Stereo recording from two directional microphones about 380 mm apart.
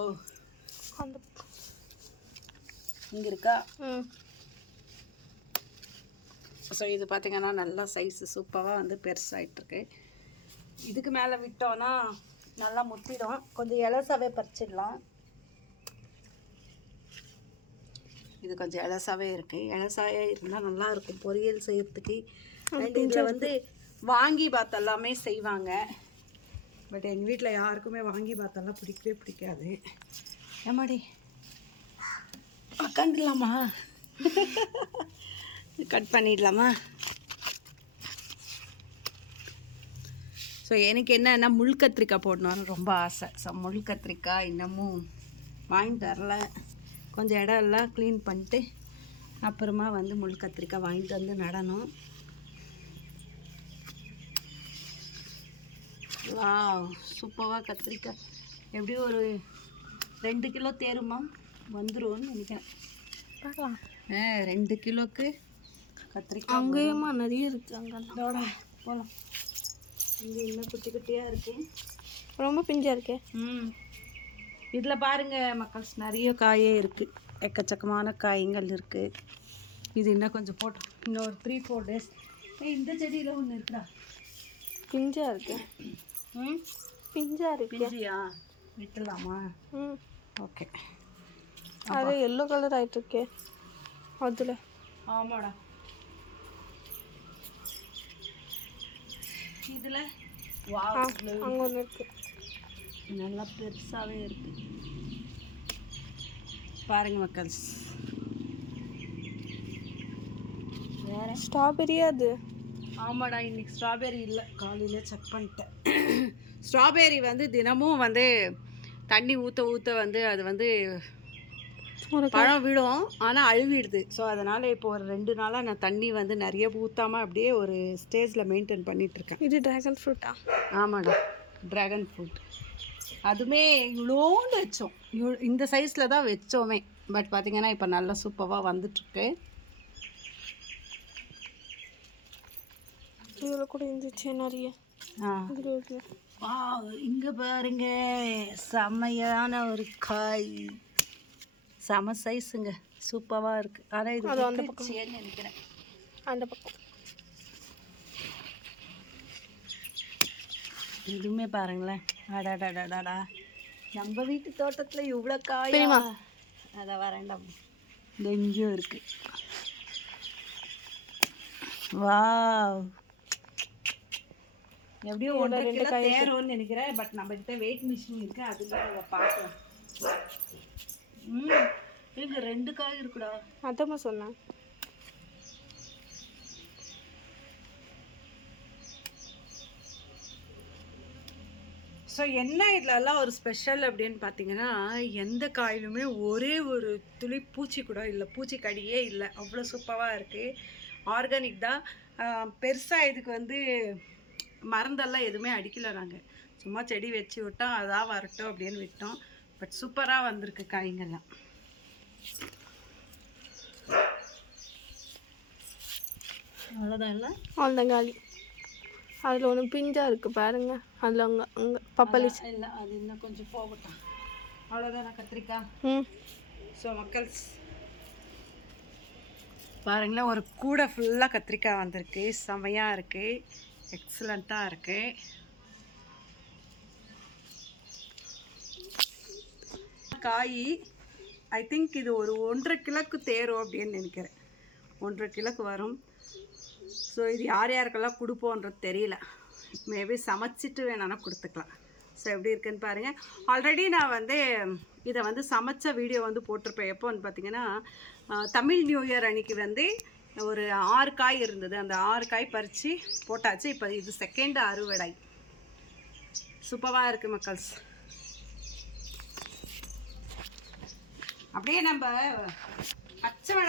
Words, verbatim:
இங்கே இருக்கா. ஸோ இது பார்த்திங்கன்னா நல்லா சைஸு சூப்பராக வந்து பெருசாகிட்ருக்கு. இதுக்கு மேலே விட்டோன்னா நல்லா முத்திடும். கொஞ்சம் இலசாவே பறிச்சிடலாம். இது கொஞ்சம் இலசாவே இருக்குது. இலசாவே இருந்தால் நல்லாயிருக்கும் பொரியல் செய்கிறதுக்கு. அண்ட் இதில் வந்து வாங்கி பாத்தெல்லாமே செய்வாங்க. பட் எங்கள் வீட்டில் யாருக்குமே வாங்கி பாத்தெல்லாம் பிடிக்கவே பிடிக்காது. ஏமாடி உக்காந்துடலாமா? கட் பண்ணிடலாமா? ஸோ எனக்கு என்னன்னா முள் கத்திரிக்காய் போடணும்னு ரொம்ப ஆசை. ஸோ முள் கத்திரிக்காய் இன்னமும் வாங்கி தரல. கொஞ்சம் இடம் எல்லாம் க்ளீன் பண்ணிட்டு அப்புறமா வந்து முள் கத்திரிக்காய் வாங்கிட்டு வந்து நடணும். வா சூப்பராக கத்திரிக்காய் எப்படியும் ஒரு ரெண்டு கிலோ தேருமா வந்துடும்னு நினைக்கிறேன். பார்க்கலாம். ஆ ரெண்டு கிலோக்கு கத்திரிக்காய் அங்கேயுமா நிறைய இருக்குது. அங்கே போகலாம். இங்கே இன்னும் குட்டி குட்டியாக இருக்குது. ரொம்ப பிஞ்சாக இருக்கு. ம் இதில் பாருங்கள் மக்கள்ஸ் நிறைய காயே இருக்குது. எக்கச்சக்கமான காய்கள் இருக்குது. இது இன்னும் கொஞ்சம் போட்டோம். இன்னும் ஒரு த்ரீ ஃபோர் டேஸ். இந்த செடியில் ஒன்று இருக்குடா பிஞ்சாக இருக்கு. ம் பிஞ்சாக இருக்கு. பிஞ்சியா விட்டுலாமா? ம் ஓகே. அது எல்லோ கலர் ஆகிட்டுருக்கே அதில். ஆமாடா. இதில் அங்கே ஒன்று இருக்குது. நல்லா பெருசாகவே இருக்குது பாருங்க மக்கள்ஸ். வேறு ஸ்ட்ராபெரியா அது? ஆமாடா இன்னைக்கு ஸ்ட்ராபெரி இல்லை. காலையில் செக் பண்ணிட்டேன். ஸ்ட்ராபெரி வந்து தினமும் வந்து தண்ணி ஊற்ற ஊற்ற வந்து அது வந்து பழம் விடும். ஆனால் அழுவிடுது. ஸோ அதனால் இப்போ ஒரு ரெண்டு நாளாக நான் தண்ணி வந்து நிறைய ஊற்றாமல் அப்படியே ஒரு ஸ்டேஜில் மெயின்டைன் பண்ணிகிட்ருக்கேன். இது ட்ராகன் ஃப்ரூட்டா? ஆமாடா ட்ராகன் ஃப்ரூட். அதுவுமே இவ்வளோண்டு வச்சோம். இவ்வளோ இந்த சைஸில் தான் வச்சோமே. பட் பார்த்திங்கன்னா இப்போ நல்லா சூப்பராக வந்துட்டுருக்கு. இவ்வளோ கூட இருந்துச்சு நிறைய. ஆ வா இங்கே பாருங்க செம்மையான ஒரு காய். செம சைஸுங்க சூப்பராக இருக்குது. ஆனால் இது அந்த பக்கம் நினைக்கிறேன். அந்த பக்கம் இதுவுமே பாருங்களேன். அடாடாடாடா நம்ம வீட்டு தோட்டத்தில் இவ்வளோ காய். அதை வரேன்டாம் நெஞ்சும் இருக்குது. வா எப்படியும் ஒன்றரை கிலோ தேரும்னு நினைக்கிறேன். பட் நம்மகிட்ட வெயிட் மிஷின் இருக்குது. அதுதான் அதை பார்க்கலாம். ம் இங்கே ரெண்டு காய் இருக்குடா. அதம்மா சொன்னேன். ஸோ என்ன இதுலலாம் ஒரு ஸ்பெஷல் அப்படின்னு பார்த்தீங்கன்னா எந்த காயிலுமே ஒரே ஒரு துளி பூச்சி கூட இல்லை. பூச்சி கடியே இல்லை. அவ்வளோ சூப்பராக இருக்குது. ஆர்கானிக் தான். பெருசாக இதுக்கு வந்து மருந்தெல்லாம் எதுவுமே அடிக்கலை. நாங்கள் சும்மா செடி வச்சு விட்டோம். அதான் வரட்டும் அப்படின்னு விட்டோம். பட் சூப்பராக வந்திருக்கு காய்ங்கெல்லாம். அவ்வளோதான் இல்லை அவ்வளோதான் காலி. அதில் ஒன்று பிஞ்சாக இருக்குது பாருங்க. அதில் அங்கே அங்கே பப்பலிஸ் இல்லை. அது இன்னும் கொஞ்சம் போகட்டும். அவ்வளோதானா கத்திரிக்காய்? ம் ஸோ மக்கள்ஸ் பாருங்களேன் ஒரு கூடை ஃபுல்லாக கத்திரிக்காய் வந்திருக்கு. செமையாக இருக்குது. எக்ஸலண்ட்டாக இருக்குது. காய் ஐ திங்க் இது ஒரு ஒன்றரை கிலோக்கு தேரும் அப்படின்னு நினைக்கிறேன். ஒன்றரை கிலோக்கு வரும். ஸோ இது யார் யாருக்கெல்லாம் கொடுப்போன்றது தெரியல. மேபி சமைச்சிட்டு வேணான்னா கொடுத்துக்கலாம். ஸோ எப்படி இருக்குன்னு பாருங்கள். ஆல்ரெடி நான் வந்து இதை வந்து சமைச்ச வீடியோ வந்து போட்டிருப்பேன். எப்போன்னு பார்த்தீங்கன்னா தமிழ் நியூ இயர் அன்றைக்கி வந்து ஒரு ஆறு காய் இருந்தது. அந்த ஆறு காய் பறித்து போட்டாச்சு. இப்போ இது செகண்ட் அறுவடை. சூப்பராக இருக்குது மக்கள்ஸ். அப்படியே நம்ம பச்சை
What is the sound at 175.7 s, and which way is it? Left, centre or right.
Speech, left.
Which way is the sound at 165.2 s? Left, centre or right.
Centre.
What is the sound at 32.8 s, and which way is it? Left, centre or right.
Speech, centre.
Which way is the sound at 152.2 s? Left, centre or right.
Centre.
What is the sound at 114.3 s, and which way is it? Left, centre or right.
A woman's voice, left.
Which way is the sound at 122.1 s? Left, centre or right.
Centre.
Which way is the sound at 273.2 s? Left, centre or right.
Left.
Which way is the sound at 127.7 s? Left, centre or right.
Left.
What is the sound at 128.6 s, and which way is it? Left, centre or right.
Speech, centre.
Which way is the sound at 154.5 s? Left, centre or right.
Centre.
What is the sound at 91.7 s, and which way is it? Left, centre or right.
Speech, centre.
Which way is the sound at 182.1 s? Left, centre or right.
Centre.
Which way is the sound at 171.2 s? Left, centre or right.
Centre.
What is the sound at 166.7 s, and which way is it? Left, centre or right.
Speech, centre.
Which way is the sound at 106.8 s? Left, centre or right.
Centre.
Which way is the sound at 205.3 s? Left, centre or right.
Centre.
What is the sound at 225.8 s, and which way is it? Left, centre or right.
Speech, centre.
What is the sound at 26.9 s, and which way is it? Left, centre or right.
Speech, left.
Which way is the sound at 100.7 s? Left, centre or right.
Centre.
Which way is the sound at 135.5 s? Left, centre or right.
Centre.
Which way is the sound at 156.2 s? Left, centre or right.
Centre.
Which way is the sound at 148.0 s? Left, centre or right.
Centre.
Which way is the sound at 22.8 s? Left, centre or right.
Centre.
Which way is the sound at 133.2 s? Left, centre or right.
Centre.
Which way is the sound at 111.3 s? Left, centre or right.
Centre.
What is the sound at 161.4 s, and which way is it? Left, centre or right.
Speech, centre.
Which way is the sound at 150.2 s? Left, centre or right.
Centre.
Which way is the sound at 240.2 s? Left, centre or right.
Centre.